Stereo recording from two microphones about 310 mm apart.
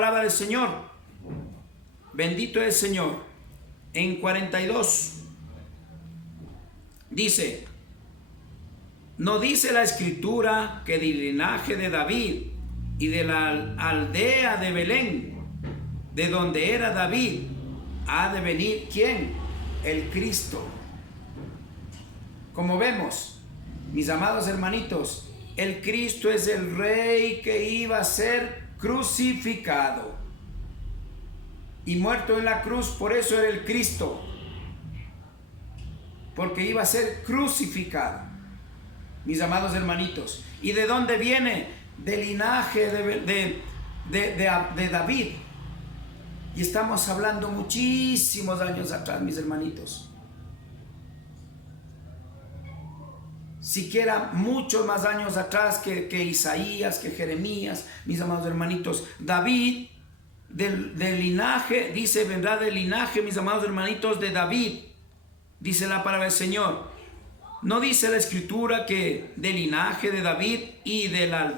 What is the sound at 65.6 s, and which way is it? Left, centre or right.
A man's voice, centre.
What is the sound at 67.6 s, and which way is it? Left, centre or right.
A man's voice, centre.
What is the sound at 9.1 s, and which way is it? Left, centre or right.
A man's voice, centre.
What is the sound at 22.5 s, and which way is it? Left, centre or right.
Speech, centre.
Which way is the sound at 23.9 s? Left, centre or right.
Centre.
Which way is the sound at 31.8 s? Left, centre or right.
Centre.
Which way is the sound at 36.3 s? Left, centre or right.
Centre.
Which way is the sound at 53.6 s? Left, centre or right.
Centre.